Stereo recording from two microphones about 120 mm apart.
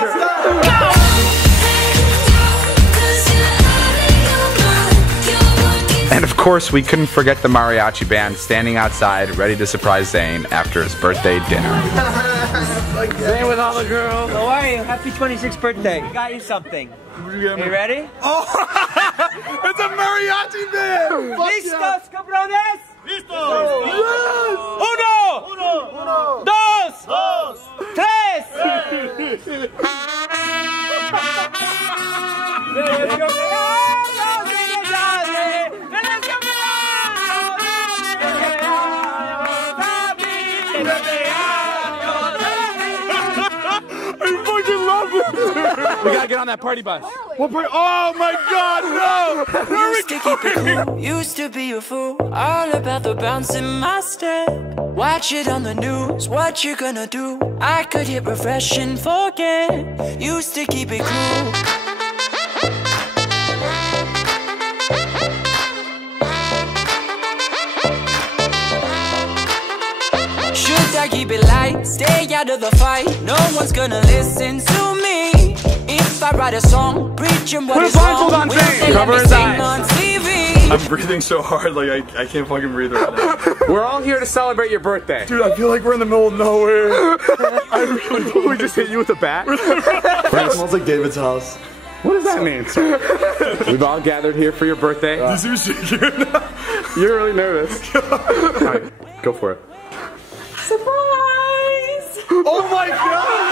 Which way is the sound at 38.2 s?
35° left (ahead or behind).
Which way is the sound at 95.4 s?
15° left (ahead or behind).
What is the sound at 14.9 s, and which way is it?
Speech, 5° left (ahead or behind).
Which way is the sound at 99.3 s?
5° left (ahead or behind).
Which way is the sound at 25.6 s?
20° right (ahead or behind).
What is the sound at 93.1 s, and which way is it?
Speech, centre (ahead or behind).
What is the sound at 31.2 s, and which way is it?
Music, centre (ahead or behind).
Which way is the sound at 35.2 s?
20° right (ahead or behind).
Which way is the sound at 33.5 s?
25° left (ahead or behind).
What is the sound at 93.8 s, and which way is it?
Speech, 40° right (ahead or behind).